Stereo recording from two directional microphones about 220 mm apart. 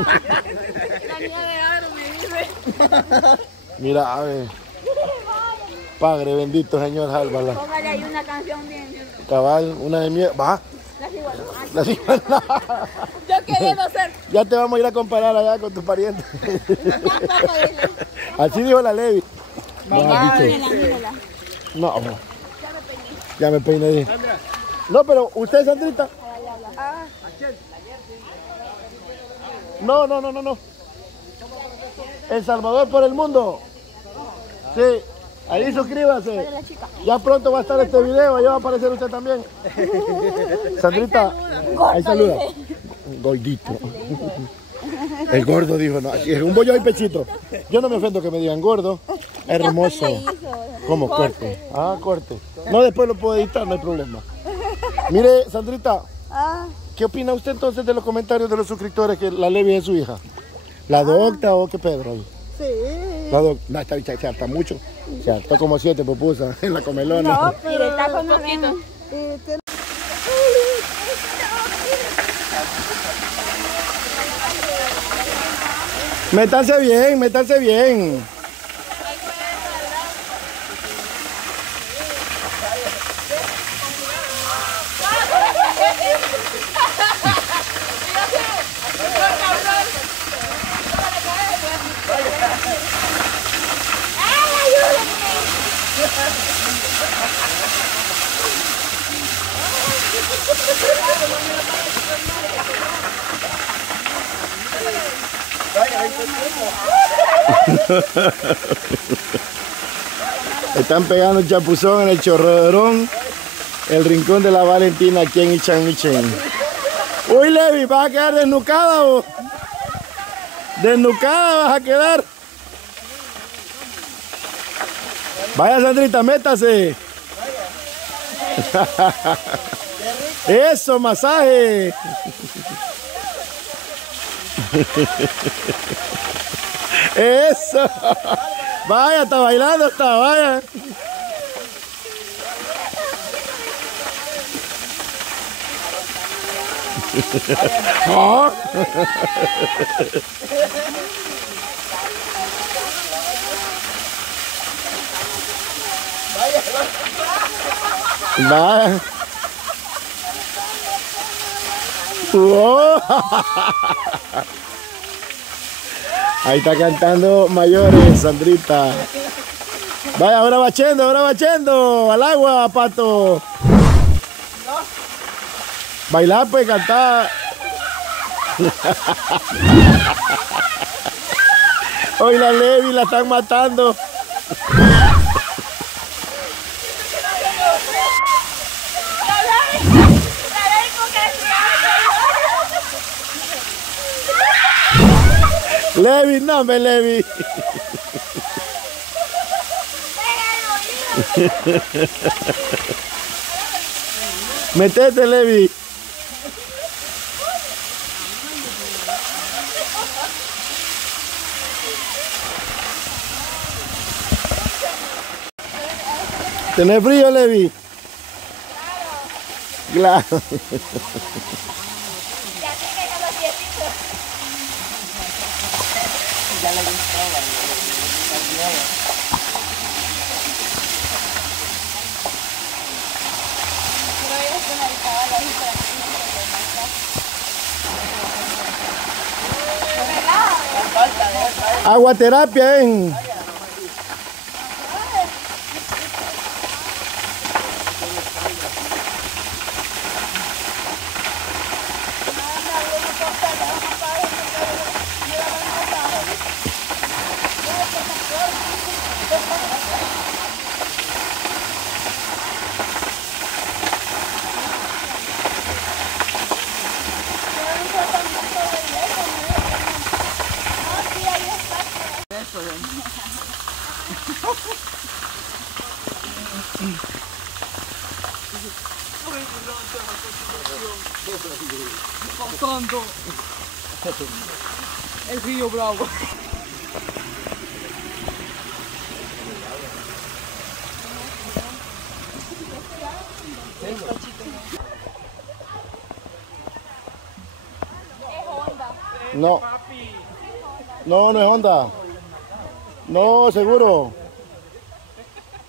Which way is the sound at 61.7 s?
35° right (ahead or behind).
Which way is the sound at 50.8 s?
5° right (ahead or behind).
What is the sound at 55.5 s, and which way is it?
Speech, centre (ahead or behind).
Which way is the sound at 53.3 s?
Centre (ahead or behind).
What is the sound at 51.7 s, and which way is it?
Speech, 10° right (ahead or behind).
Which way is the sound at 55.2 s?
20° right (ahead or behind).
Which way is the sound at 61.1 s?
20° right (ahead or behind).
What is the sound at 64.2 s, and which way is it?
Speech, centre (ahead or behind).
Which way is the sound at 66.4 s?
10° left (ahead or behind).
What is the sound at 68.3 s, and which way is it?
Speech, 45° left (ahead or behind).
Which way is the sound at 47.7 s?
5° right (ahead or behind).